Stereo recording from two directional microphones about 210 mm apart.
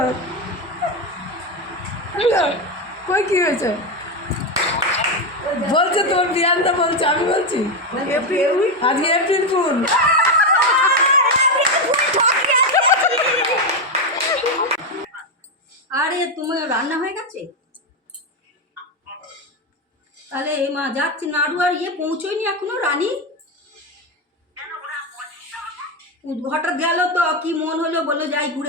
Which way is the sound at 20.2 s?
10° right (ahead or behind).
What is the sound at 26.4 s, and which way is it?
A woman's voice, 10° right (ahead or behind).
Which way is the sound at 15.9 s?
15° right (ahead or behind).